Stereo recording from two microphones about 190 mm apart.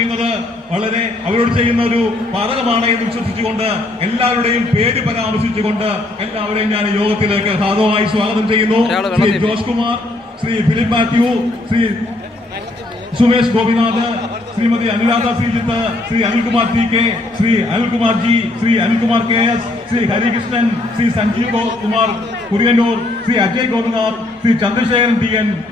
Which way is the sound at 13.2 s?
25° right (ahead or behind).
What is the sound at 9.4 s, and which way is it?
A man's voice, 25° right (ahead or behind).